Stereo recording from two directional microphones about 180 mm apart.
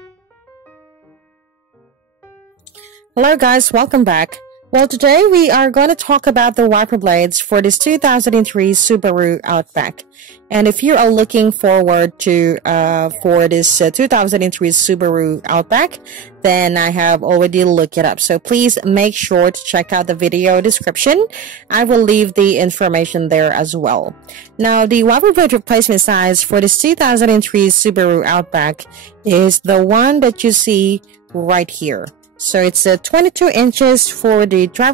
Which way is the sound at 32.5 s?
60° right (ahead or behind).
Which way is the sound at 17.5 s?
45° right (ahead or behind).